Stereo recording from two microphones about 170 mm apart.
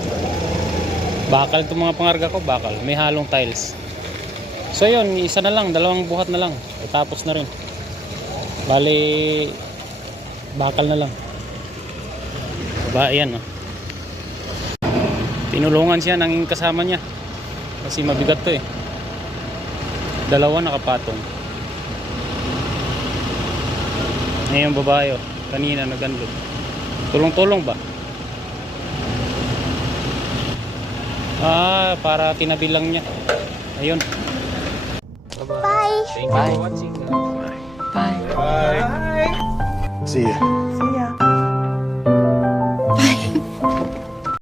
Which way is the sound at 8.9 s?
90° right.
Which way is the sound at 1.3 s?
30° right (ahead or behind).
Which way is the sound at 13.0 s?
10° right (ahead or behind).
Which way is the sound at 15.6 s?
15° right (ahead or behind).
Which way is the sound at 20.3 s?
20° right (ahead or behind).